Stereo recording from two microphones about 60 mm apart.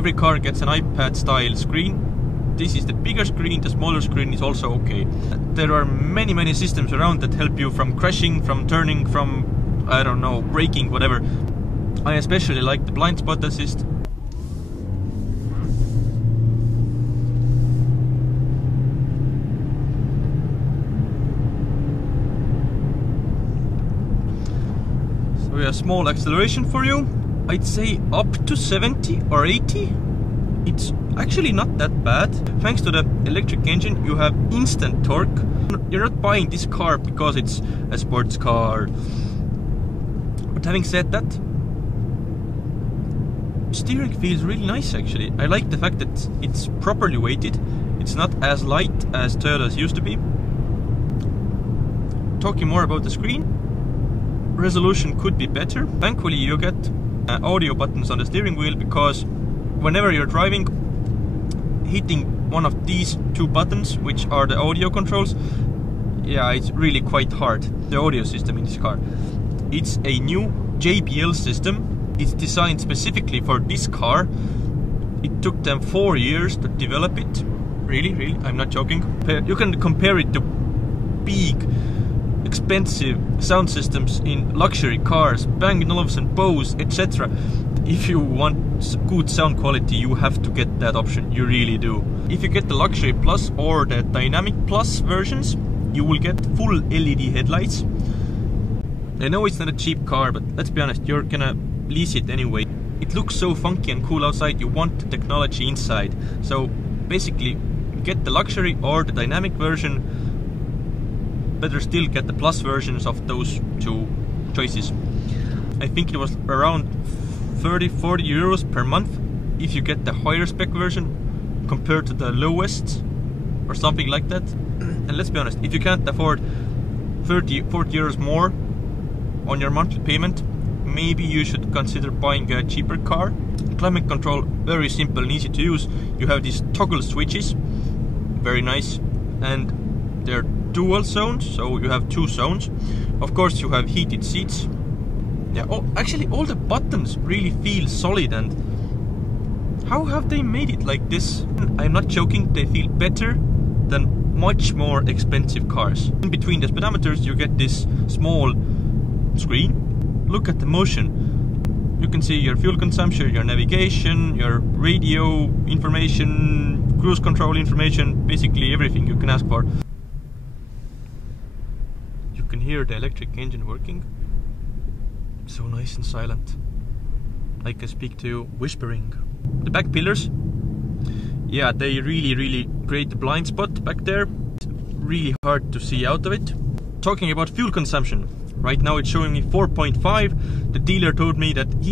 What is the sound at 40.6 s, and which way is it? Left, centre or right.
Speech, centre.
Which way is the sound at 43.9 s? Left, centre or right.
Centre.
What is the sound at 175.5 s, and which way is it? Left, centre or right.
A man's voice, centre.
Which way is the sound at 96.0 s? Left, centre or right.
Centre.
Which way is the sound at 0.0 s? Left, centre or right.
Centre.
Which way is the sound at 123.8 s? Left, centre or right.
Centre.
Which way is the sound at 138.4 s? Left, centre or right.
Centre.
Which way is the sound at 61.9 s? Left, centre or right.
Centre.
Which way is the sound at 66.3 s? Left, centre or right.
Centre.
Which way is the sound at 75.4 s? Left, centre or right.
Centre.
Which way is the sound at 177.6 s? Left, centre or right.
Centre.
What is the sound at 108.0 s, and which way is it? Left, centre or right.
Speech, centre.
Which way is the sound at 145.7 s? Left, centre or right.
Centre.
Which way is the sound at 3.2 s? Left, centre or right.
Centre.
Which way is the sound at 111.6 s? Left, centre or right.
Centre.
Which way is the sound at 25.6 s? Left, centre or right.
Centre.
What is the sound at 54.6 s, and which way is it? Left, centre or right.
Speech, centre.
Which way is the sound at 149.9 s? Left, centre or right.
Centre.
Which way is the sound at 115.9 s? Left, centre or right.
Centre.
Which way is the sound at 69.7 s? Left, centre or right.
Centre.